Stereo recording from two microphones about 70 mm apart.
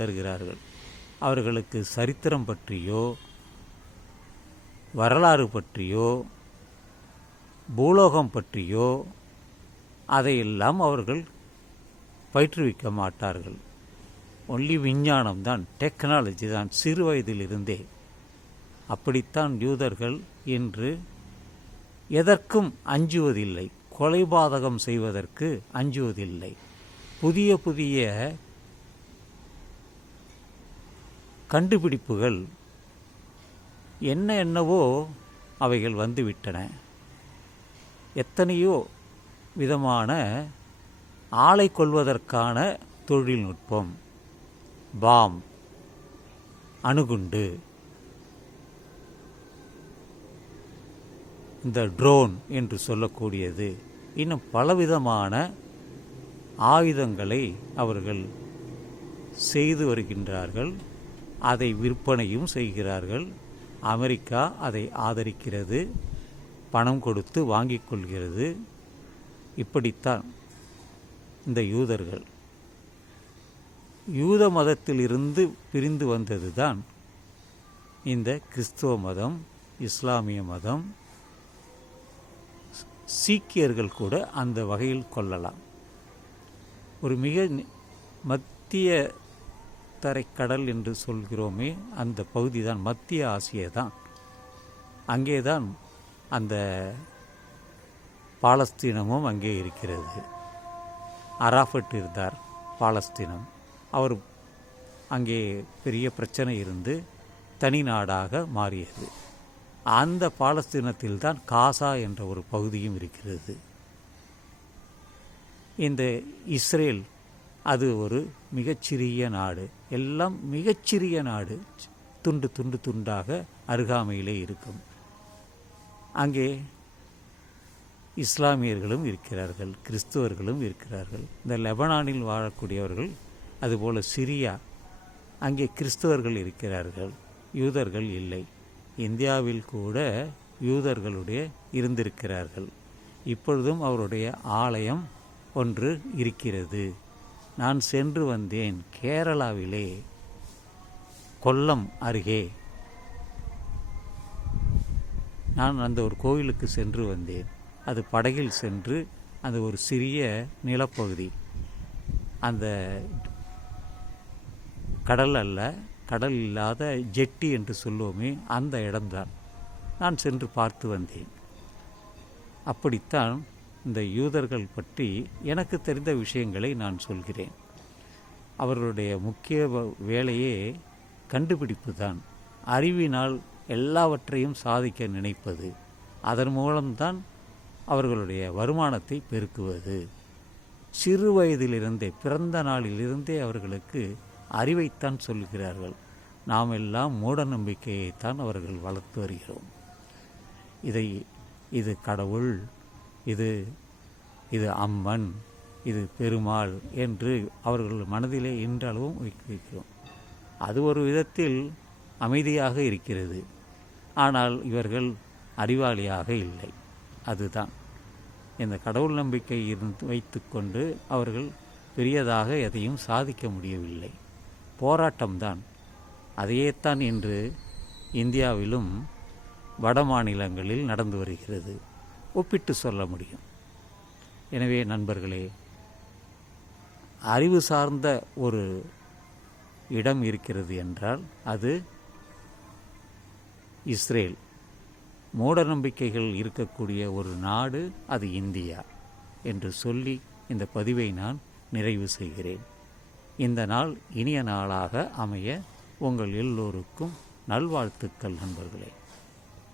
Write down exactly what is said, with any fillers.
வருகிறார்கள். அவர்களுக்கு சரித்திரம் பற்றியோ வரலாறு பற்றியோ பூலோகம் பற்றியோ அதையெல்லாம் அவர்கள் பயிற்றுவிக்க மாட்டார்கள். ஒன்லி விஞ்ஞானம்தான், டெக்னாலஜி தான் சிறு வயதிலிருந்தே. அப்படித்தான் யூதர்கள் இன்று எதற்கும் அஞ்சுவதில்லை, கொலைபாதகம் செய்வதற்கு அஞ்சுவதில்லை. புதிய புதிய கண்டுபிடிப்புகள் என்ன என்னவோ அவைகள் வந்துவிட்டன. எத்தனையோ விதமான ஆளை கொள்வதற்கான தொழில்நுட்பம், பாம், அணுகுண்டு, இந்த ட்ரோன் என்று சொல்லக்கூடியது, இன்னும் பலவிதமான ஆயுதங்களை அவர்கள் செய்து வருகின்றார்கள். அதை விற்பனையும் செய்கிறார்கள். அமெரிக்கா அதை ஆதரிக்கிறது, பணம் கொடுத்து வாங்கிக் கொள்கிறது. இப்படித்தான் இந்த யூதர்கள் யூத மதத்திலிருந்து பிரிந்து வந்தது தான் இந்த கிறிஸ்துவ மதம், இஸ்லாமிய மதம். சீக்கியர்கள் கூட அந்த வகையில் கொள்ளலாம். ஒரு மிக மத்திய தரைக்கடல் என்று சொல்கிறோமே, அந்த பகுதி தான் மத்திய ஆசியா தான். அங்கே தான் அந்த பாலஸ்தீனமும் அங்கே இருக்கிறது. அராஃபட் இருந்தார் பாலஸ்தீனம். அவர் அங்கே பெரிய பிரச்சனை இருந்து தனி நாடாக மாறியது. அந்த பாலஸ்தீனத்தில் தான் காசா என்ற ஒரு பகுதியும் இருக்கிறது. இந்த இஸ்ரேல் அது ஒரு மிகச்சிறிய நாடு, எல்லாம் மிகச்சிறிய நாடு, துண்டு துண்டு துண்டாக அருகாமையிலே இருக்கும். அங்கே இஸ்லாமியர்களும் இருக்கிறார்கள், கிறிஸ்துவர்களும் இருக்கிறார்கள். இந்த லெபனானில் வாழக்கூடியவர்கள், அதுபோல் சிரியா, அங்கே கிறிஸ்துவர்கள் இருக்கிறார்கள், யூதர்கள் இல்லை. இந்தியாவில் கூட யூதர்களுடைய இருந்திருக்கிறார்கள். இப்பொழுதும் அவருடைய ஆலயம் ஒன்று இருக்கிறது. நான் சென்று வந்தேன். கேரளாவிலே கொல்லம் அருகே நான் அந்த ஒரு கோயிலுக்கு சென்று வந்தேன். அது படகில் சென்று அந்த ஒரு சிறிய நிலப்பகுதி, அந்த கடல் அல்ல, கடல் இல்லாத ஜெட்டி என்று சொல்லுவோமே, அந்த இடம்தான் நான் சென்று பார்த்து வந்தேன். அப்படித்தான் இந்த யூதர்கள் பற்றி எனக்கு தெரிந்த விஷயங்களை நான் சொல்கிறேன். அவர்களுடைய முக்கிய வேலையே கண்டுபிடிப்பு தான். அறிவினால் எல்லாவற்றையும் சாதிக்க நினைப்பது, அதன் மூலம்தான் அவர்களுடைய வருமானத்தை பெருக்குவது. சிறு வயதிலிருந்தே, பிறந்த நாளிலிருந்தே அவர்களுக்கு அறிவைத்தான் சொல்கிறார்கள். நாம் எல்லாம் மூட நம்பிக்கையைத்தான் அவர்கள் வளர்த்து வருகிறோம். இதை இது கடவுள், இது இது அம்மன், இது பெருமாள் என்று அவர்கள் மனதிலே இன்றளவும் வைக்கிறோம். அது ஒரு விதத்தில் அமைதியாக இருக்கிறது. ஆனால் இவர்கள் அறிவாளியாக இல்லை. அதுதான் இந்த கடவுள் நம்பிக்கை இருந்து வைத்துக்கொண்டு அவர்கள் பெரியதாக எதையும் சாதிக்க முடியவில்லை. போராட்டம்தான். அதையேத்தான் இன்று இந்தியாவிலும் வட மாநிலங்களில் நடந்து வருகிறது, ஒப்பிட்டு சொல்ல முடியும். எனவே நண்பர்களே, அறிவு சார்ந்த ஒரு இடம் இருக்கிறது என்றால் அது இஸ்ரேல். மூட நம்பிக்கைகள் இருக்கக்கூடிய ஒரு நாடு அது இந்தியா என்று சொல்லி இந்த பதிவை நான் நிறைவு செய்கிறேன். இந்த நாள் இனிய நாளாக அமைய உங்கள் எல்லோருக்கும் நல்வாழ்த்துக்கள் நண்பர்களே.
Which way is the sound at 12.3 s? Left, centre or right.
Left.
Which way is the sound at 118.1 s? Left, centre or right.
Left.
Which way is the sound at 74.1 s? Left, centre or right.
Left.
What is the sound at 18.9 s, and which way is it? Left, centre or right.
Speech, left.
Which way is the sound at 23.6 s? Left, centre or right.
Left.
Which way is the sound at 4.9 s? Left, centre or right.
Left.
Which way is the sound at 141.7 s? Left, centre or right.
Left.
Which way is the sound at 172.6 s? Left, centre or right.
Left.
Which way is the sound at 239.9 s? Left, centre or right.
Left.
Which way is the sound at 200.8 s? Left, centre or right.
Left.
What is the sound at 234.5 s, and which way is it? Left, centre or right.
Speech, left.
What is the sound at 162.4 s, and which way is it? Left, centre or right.
Speech, left.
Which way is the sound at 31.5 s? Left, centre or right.
Left.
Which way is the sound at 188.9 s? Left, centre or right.
Left.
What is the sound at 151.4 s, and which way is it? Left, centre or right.
Speech, left.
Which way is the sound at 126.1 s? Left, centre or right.
Left.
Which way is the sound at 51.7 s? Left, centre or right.
Left.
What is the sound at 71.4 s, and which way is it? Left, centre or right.
A man's voice, left.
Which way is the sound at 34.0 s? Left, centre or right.
Left.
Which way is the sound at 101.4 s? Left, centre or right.
Left.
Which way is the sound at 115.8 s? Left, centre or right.
Left.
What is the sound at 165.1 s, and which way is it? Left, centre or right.
Speech, left.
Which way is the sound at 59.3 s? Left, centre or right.
Left.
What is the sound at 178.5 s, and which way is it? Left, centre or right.
Speech, left.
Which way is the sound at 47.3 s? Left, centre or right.
Left.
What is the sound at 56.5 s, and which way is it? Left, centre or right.
Speech, left.